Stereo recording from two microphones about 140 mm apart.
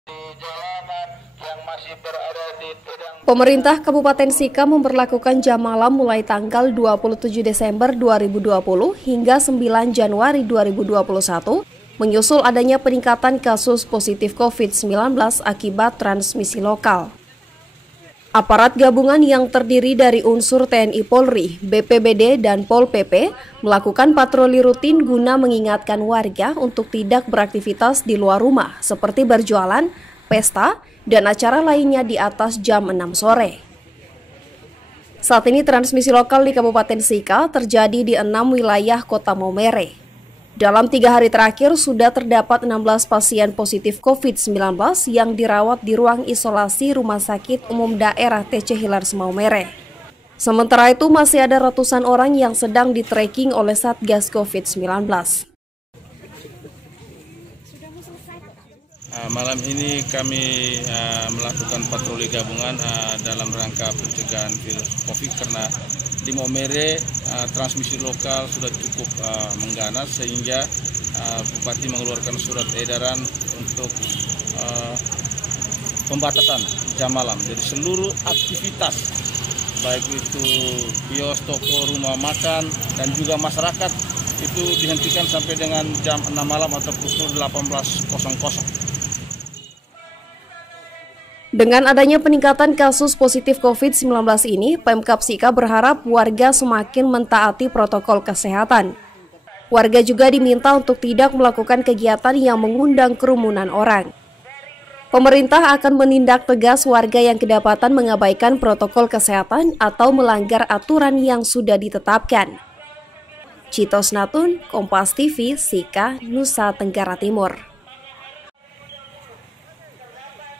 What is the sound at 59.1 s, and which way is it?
Speech, 5° left (ahead or behind).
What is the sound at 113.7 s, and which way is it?
Speech, centre (ahead or behind).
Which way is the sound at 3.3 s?
Centre (ahead or behind).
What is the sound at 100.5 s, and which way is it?
Speech, centre (ahead or behind).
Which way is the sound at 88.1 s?
25° left (ahead or behind).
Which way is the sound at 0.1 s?
Centre (ahead or behind).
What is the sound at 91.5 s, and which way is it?
Speech, centre (ahead or behind).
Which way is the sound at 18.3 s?
Centre (ahead or behind).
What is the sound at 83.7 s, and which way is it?
Speech, 25° left (ahead or behind).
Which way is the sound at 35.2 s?
Centre (ahead or behind).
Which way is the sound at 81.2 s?
5° left (ahead or behind).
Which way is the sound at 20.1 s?
5° right (ahead or behind).